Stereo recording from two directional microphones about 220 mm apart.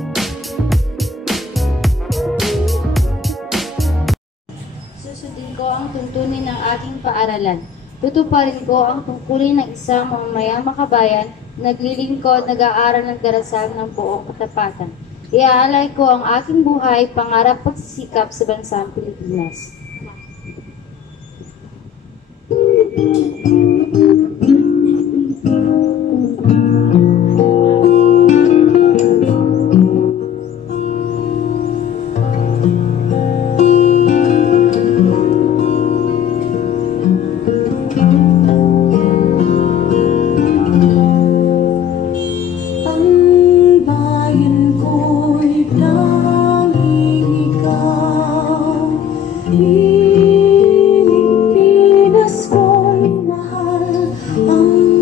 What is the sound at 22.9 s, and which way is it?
Music, 35° left (ahead or behind).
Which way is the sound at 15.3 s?
30° left (ahead or behind).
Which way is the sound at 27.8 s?
35° left (ahead or behind).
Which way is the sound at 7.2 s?
35° left (ahead or behind).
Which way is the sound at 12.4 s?
35° left (ahead or behind).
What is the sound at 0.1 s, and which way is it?
Music, centre (ahead or behind).